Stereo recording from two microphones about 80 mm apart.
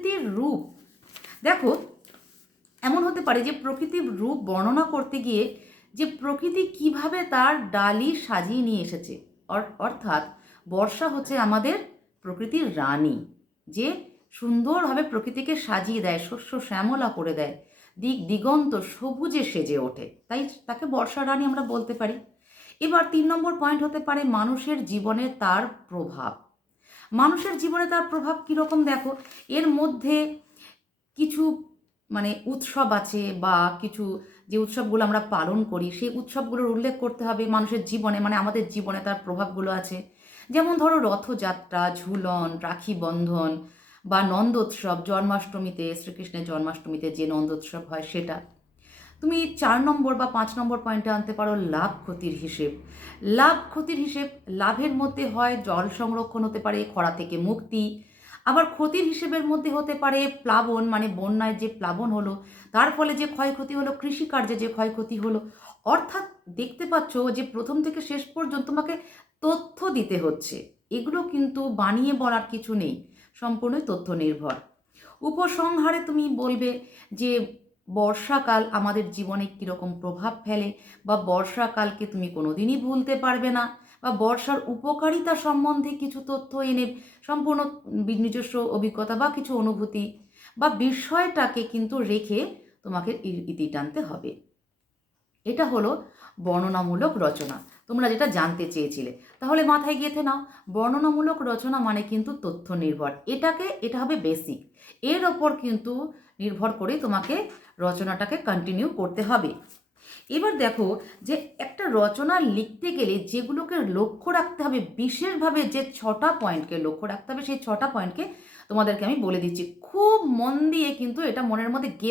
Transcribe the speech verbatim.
প্রকৃতির রূপ, দেখো এমন হতে পারে যে প্রকৃতির রূপ বর্ণনা করতে গিয়ে যে প্রকৃতি কিভাবে তার ডালি সাজিয়ে নিয়ে এসেছে, অর্থাৎ বর্ষা হচ্ছে আমাদের প্রকৃতির রানী, যে সুন্দরভাবে প্রকৃতিকে সাজিয়ে দেয়, শস্য শ্যামলা করে দেয়, দিক দিগন্ত সবুজে সেজে ওঠে, তাই তাকে বর্ষা রানী আমরা বলতে পারি। এবার তিন নম্বর পয়েন্ট হতে পারে মানুষের জীবনে তার প্রভাব। মানুষের জীবনে তার প্রভাব কীরকম, দেখো এর মধ্যে কিছু মানে উৎসব আছে বা কিছু যে উৎসবগুলো আমরা পালন করি সেই উৎসবগুলোর উল্লেখ করতে হবে মানুষের জীবনে, মানে আমাদের জীবনে তার প্রভাবগুলো আছে। যেমন ধরো রথযাত্রা, ঝুলন, রাখি বন্ধন বা নন্দোৎসব, জন্মাষ্টমীতে শ্রীকৃষ্ণের জন্মাষ্টমীতে যে নন্দোৎসব হয় সেটা। তুমি চার নম্বর বা পাঁচ নম্বর পয়েন্টে আনতে পারো লাভ ক্ষতির হিসেব। লাভ ক্ষতির হিসেব, লাভের মধ্যে হয় জল সংরক্ষণ হতে পারে, খরা থেকে মুক্তি, আবার ক্ষতির হিসেবের মধ্যে হতে পারে প্লাবন, মানে বন্যায় যে প্লাবন হলো তার ফলে যে ক্ষয়ক্ষতি হলো, কৃষিকার্যে যে ক্ষয়ক্ষতি হলো। অর্থাৎ দেখতে পাচ্ছ যে প্রথম থেকে শেষ পর্যন্ত তোমাকে তথ্য দিতে হচ্ছে, এগুলো কিন্তু বানিয়ে বলার কিছু নেই, সম্পূর্ণই তথ্য নির্ভর। উপসংহারে তুমি বলবে যে বর্ষাকাল আমাদের জীবনে কীরকম প্রভাব ফেলে, বা বর্ষাকালকে তুমি কোনোদিনই ভুলতে পারবে না, বা বর্ষার উপকারিতা সম্বন্ধে কিছু তথ্য এনে সম্পূর্ণ নিজস্ব অভিজ্ঞতা বা কিছু অনুভূতি বা বিষয়টাকে কিন্তু রেখে তোমাকে ইতি টানতে হবে। এটা হলো বর্ণনামূলক রচনা, তোমরা যেটা জানতে চেয়েছিলে। তাহলে মাথায় গেঁথে নাও, বর্ণনামূলক রচনা মানে কিন্তু তথ্য নির্ভর, এটাকে এটা হবে বেসিক, এর ওপর কিন্তু নির্ভর করে তোমাকে রচনাটাকে কন্টিনিউ করতে হবে। এবার দেখো যে একটা রচনা লিখতে গেলে যেগুলোকে লক্ষ্য রাখতে হবে, বিশেষভাবে যে ছটা পয়েন্টকে লক্ষ্য রাখতে হবে, সেই ছটা পয়েন্টকে তোমাদেরকে আমি বলে দিচ্ছি, খুব মন দিয়ে কিন্তু এটা মনের মধ্যে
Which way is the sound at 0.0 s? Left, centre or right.
Left.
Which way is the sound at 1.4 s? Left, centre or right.
Left.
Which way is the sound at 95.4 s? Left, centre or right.
Left.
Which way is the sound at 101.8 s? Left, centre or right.
Left.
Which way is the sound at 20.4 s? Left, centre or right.
Centre.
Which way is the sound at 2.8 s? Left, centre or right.
Left.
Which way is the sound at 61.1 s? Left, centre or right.
Left.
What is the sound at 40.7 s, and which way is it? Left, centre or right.
A woman's voice, left.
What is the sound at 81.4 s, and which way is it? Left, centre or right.
Speech, left.